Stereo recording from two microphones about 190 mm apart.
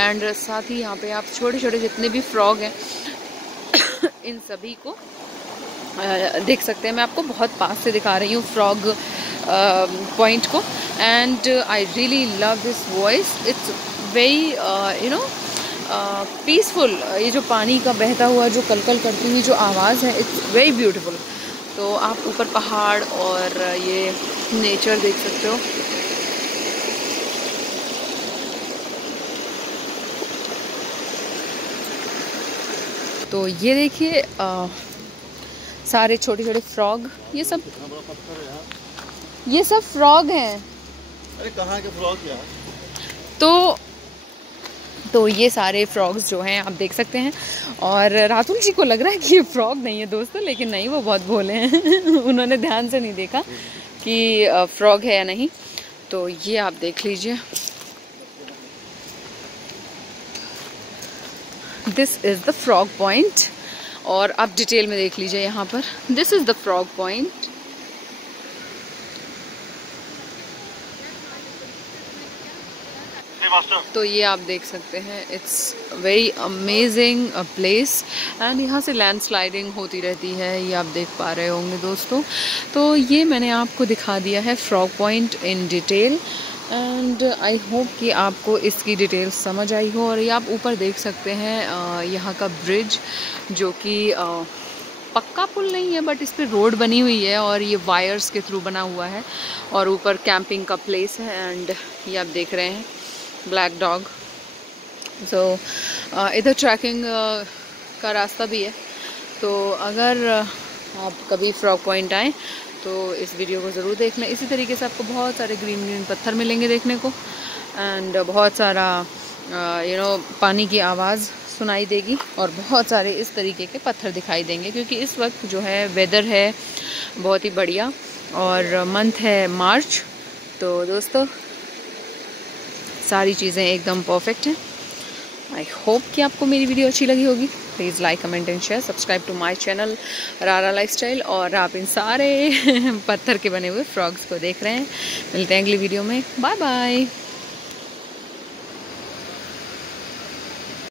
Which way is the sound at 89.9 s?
5° right (ahead or behind).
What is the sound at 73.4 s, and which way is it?
Speech, 20° right (ahead or behind).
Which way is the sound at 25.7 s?
50° right (ahead or behind).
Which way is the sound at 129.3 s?
5° right (ahead or behind).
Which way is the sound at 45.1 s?
5° left (ahead or behind).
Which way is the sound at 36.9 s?
Centre (ahead or behind).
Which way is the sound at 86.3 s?
25° right (ahead or behind).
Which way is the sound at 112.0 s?
5° right (ahead or behind).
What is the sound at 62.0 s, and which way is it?
Speech, 10° right (ahead or behind).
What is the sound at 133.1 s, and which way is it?
Speech, 5° right (ahead or behind).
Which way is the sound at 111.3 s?
20° right (ahead or behind).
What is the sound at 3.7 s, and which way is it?
Cough, 10° right (ahead or behind).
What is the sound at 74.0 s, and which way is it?
Speech, 5° left (ahead or behind).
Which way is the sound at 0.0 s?
5° left (ahead or behind).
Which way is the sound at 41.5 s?
60° right (ahead or behind).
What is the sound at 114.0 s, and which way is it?
Speech, 10° left (ahead or behind).